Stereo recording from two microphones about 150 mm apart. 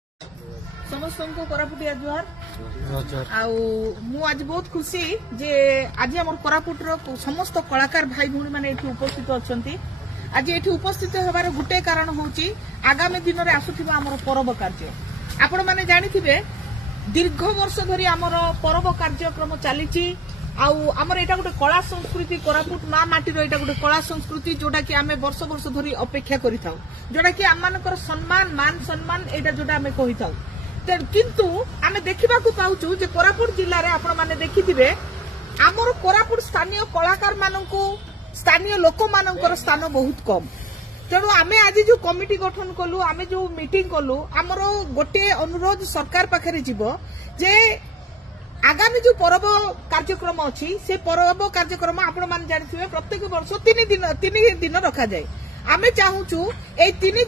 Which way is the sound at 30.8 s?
10° left (ahead or behind).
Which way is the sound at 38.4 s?
15° left (ahead or behind).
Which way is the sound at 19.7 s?
10° left (ahead or behind).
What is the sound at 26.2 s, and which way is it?
A woman's voice, 10° left (ahead or behind).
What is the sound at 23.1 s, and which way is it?
A woman's voice, 10° left (ahead or behind).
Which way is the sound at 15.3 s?
10° left (ahead or behind).